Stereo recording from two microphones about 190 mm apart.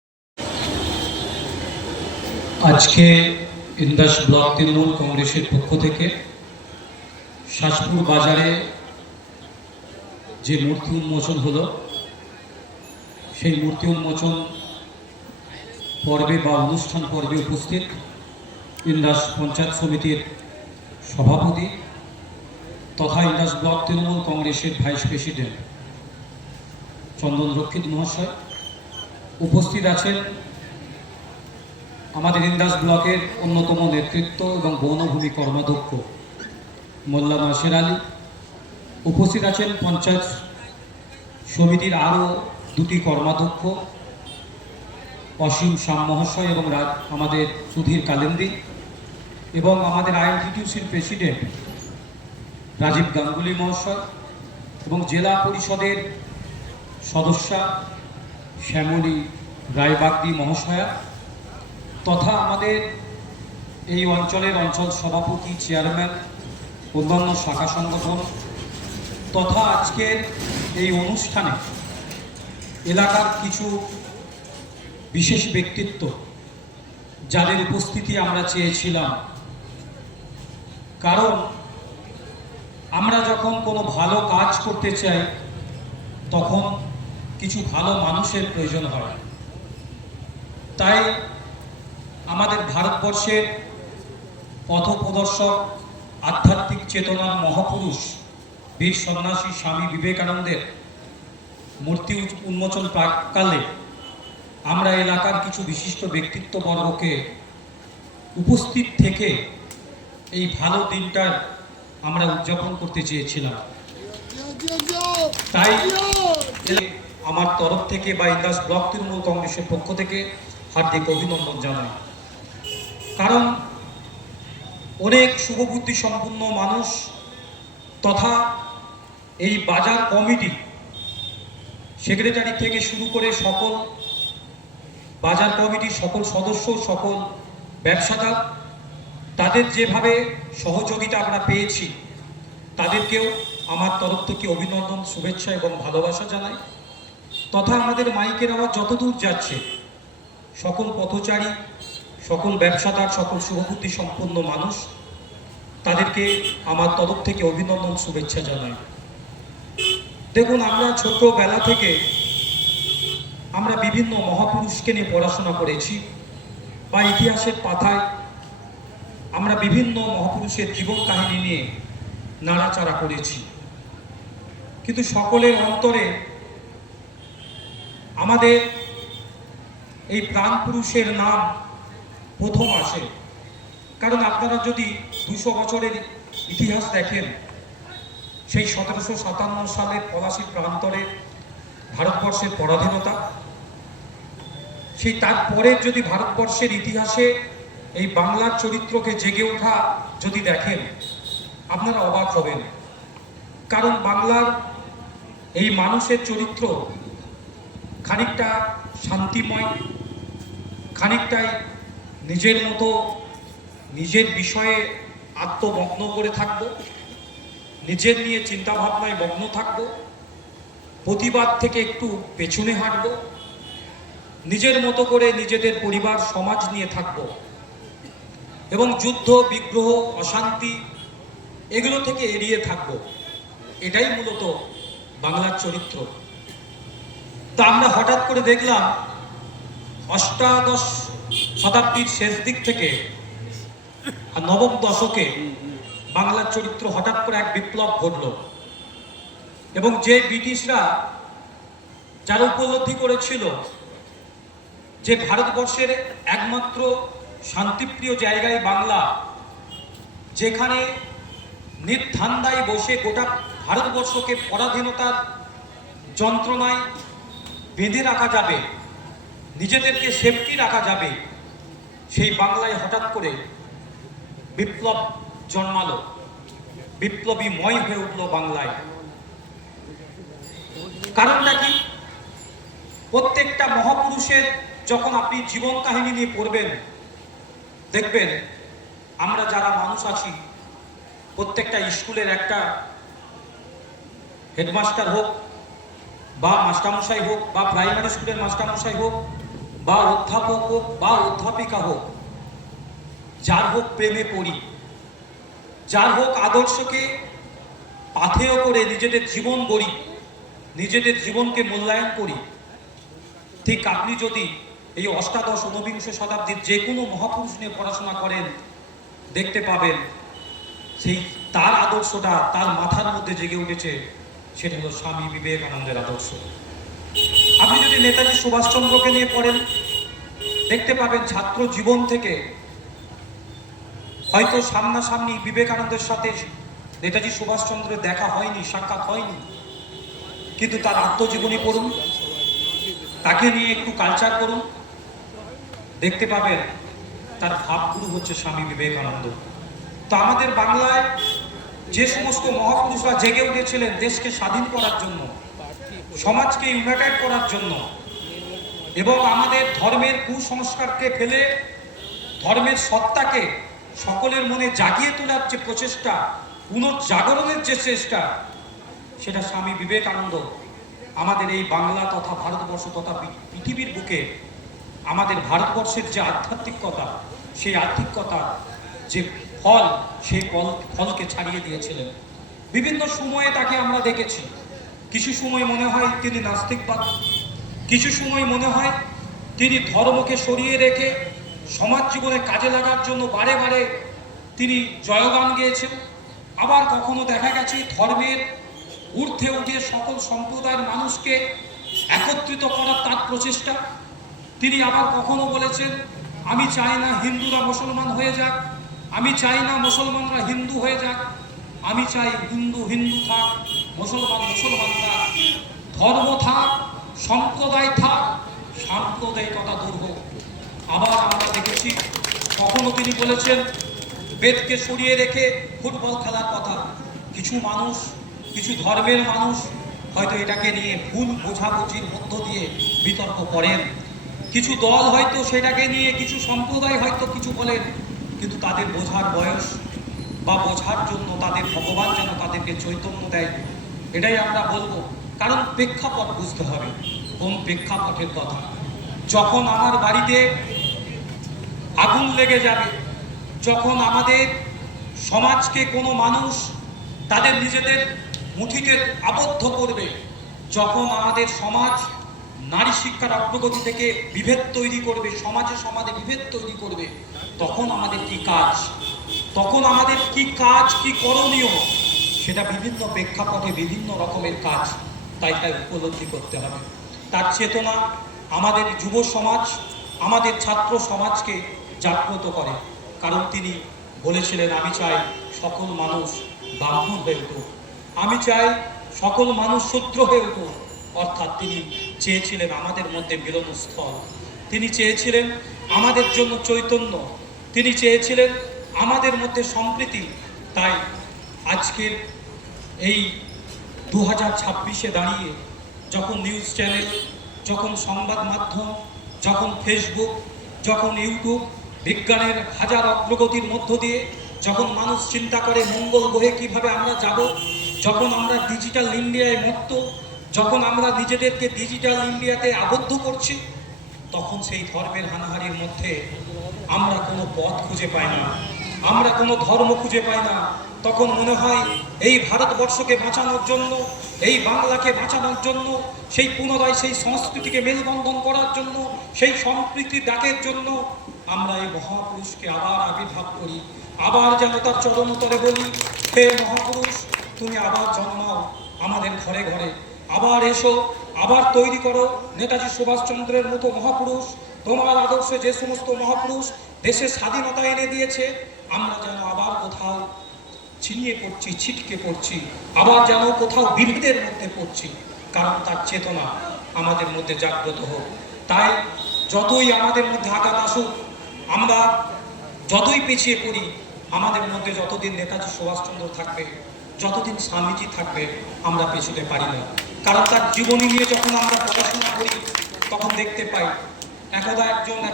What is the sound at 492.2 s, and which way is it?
A man's voice, 65° left (ahead or behind).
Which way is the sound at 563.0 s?
70° left (ahead or behind).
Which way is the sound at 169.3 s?
65° left (ahead or behind).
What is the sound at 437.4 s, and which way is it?
A man's voice, 70° left (ahead or behind).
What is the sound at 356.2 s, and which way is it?
A man's voice, 75° left (ahead or behind).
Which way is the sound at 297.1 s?
70° left (ahead or behind).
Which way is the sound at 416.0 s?
70° left (ahead or behind).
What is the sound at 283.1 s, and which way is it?
A man's voice, 70° left (ahead or behind).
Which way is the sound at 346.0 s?
70° left (ahead or behind).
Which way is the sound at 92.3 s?
70° left (ahead or behind).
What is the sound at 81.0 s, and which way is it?
A man's voice, 70° left (ahead or behind).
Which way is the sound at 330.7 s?
70° left (ahead or behind).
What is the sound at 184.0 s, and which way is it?
A man's voice, 65° left (ahead or behind).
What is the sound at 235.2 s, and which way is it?
A man's voice, 70° left (ahead or behind).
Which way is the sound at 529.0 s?
70° left (ahead or behind).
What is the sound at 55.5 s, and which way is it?
A man's voice, 75° left (ahead or behind).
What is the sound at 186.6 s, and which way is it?
A man's voice, 65° left (ahead or behind).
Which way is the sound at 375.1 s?
70° left (ahead or behind).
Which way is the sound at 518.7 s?
70° left (ahead or behind).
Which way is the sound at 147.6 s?
65° left (ahead or behind).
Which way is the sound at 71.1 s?
75° left (ahead or behind).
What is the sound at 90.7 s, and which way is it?
A man's voice, 70° left (ahead or behind).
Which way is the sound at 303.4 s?
70° left (ahead or behind).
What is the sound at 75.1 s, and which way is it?
A man's voice, 70° left (ahead or behind).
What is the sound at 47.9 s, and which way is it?
A man's voice, 75° left (ahead or behind).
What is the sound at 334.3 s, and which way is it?
A man's voice, 75° left (ahead or behind).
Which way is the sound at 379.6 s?
75° left (ahead or behind).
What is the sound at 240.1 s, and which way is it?
A man's voice, 70° left (ahead or behind).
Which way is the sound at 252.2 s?
70° left (ahead or behind).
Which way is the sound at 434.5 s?
70° left (ahead or behind).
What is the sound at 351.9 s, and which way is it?
A man's voice, 75° left (ahead or behind).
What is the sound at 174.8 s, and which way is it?
A man's voice, 65° left (ahead or behind).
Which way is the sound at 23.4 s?
70° left (ahead or behind).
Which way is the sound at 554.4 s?
70° left (ahead or behind).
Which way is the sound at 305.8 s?
75° left (ahead or behind).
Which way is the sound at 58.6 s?
75° left (ahead or behind).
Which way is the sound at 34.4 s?
70° left (ahead or behind).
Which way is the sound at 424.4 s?
70° left (ahead or behind).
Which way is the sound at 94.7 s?
65° left (ahead or behind).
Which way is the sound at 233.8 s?
70° left (ahead or behind).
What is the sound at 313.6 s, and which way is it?
Speech, 75° left (ahead or behind).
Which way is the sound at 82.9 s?
70° left (ahead or behind).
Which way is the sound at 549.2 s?
70° left (ahead or behind).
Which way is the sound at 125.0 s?
70° left (ahead or behind).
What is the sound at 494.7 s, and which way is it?
A man's voice, 70° left (ahead or behind).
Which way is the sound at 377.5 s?
70° left (ahead or behind).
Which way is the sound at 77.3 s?
65° left (ahead or behind).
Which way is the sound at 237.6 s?
70° left (ahead or behind).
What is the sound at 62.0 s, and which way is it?
A man's voice, 70° left (ahead or behind).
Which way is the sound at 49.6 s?
70° left (ahead or behind).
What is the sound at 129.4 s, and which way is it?
A man's voice, 65° left (ahead or behind).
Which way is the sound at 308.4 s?
75° left (ahead or behind).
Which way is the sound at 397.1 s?
70° left (ahead or behind).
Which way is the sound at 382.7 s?
70° left (ahead or behind).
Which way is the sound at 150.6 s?
65° left (ahead or behind).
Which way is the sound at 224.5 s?
70° left (ahead or behind).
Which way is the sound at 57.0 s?
75° left (ahead or behind).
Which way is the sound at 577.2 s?
70° left (ahead or behind).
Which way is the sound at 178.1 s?
70° left (ahead or behind).